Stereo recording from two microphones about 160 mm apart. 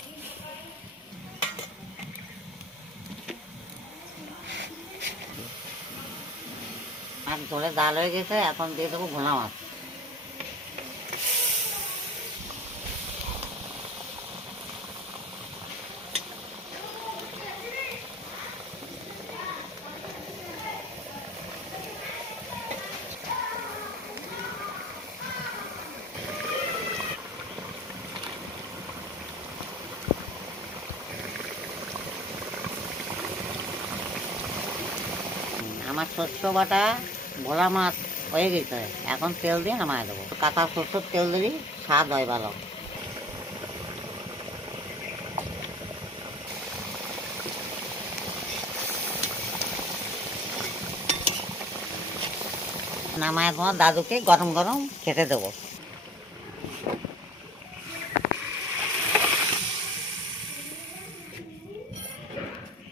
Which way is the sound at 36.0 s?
5° right (ahead or behind).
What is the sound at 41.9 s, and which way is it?
Speech, 15° right (ahead or behind).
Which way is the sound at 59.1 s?
15° right (ahead or behind).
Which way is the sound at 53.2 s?
10° right (ahead or behind).